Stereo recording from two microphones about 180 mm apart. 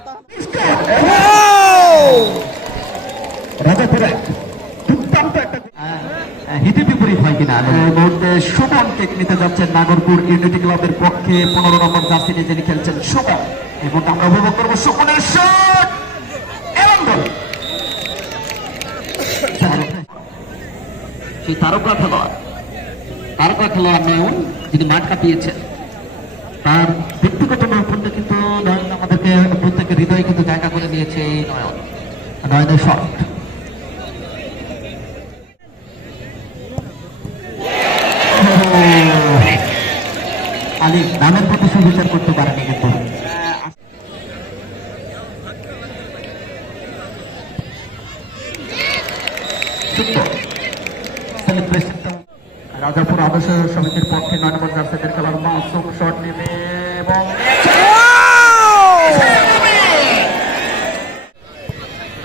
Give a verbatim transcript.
Sovan cake নিতে যাচ্ছেন Nagarpur unity ক্লাবের পক্ষে। পনেরো নম্বর জার্সি নিয়ে যিনি খেলছেন শোভন, এবং আমরা উপভোগ করবো শোভনের শট। সেই তারকা খেলোয়াড় তারকা খেলোয়াড় নয়ন যিনি মাঠ কাটিয়েছেন, তার ব্যক্তিগত নৈপুণ্য কিন্তু নয়ন আমাদেরকে প্রত্যেকের হৃদয়ে কিন্তু জায়গা করে নিয়েছে। এই নয়ন নয়নের শট আলী নামের প্রতি সুবিচার করতে পারেনি কিন্তু। রাজাপুর আদর্শ সমিতির পক্ষে নয় নম্বর জার্সিদের খেলার মাসুম শট নেবে এবং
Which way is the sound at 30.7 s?
80° left.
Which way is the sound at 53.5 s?
70° left (ahead or behind).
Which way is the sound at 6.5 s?
60° left (ahead or behind).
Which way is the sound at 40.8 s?
55° left (ahead or behind).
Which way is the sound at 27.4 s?
75° left (ahead or behind).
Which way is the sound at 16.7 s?
65° left (ahead or behind).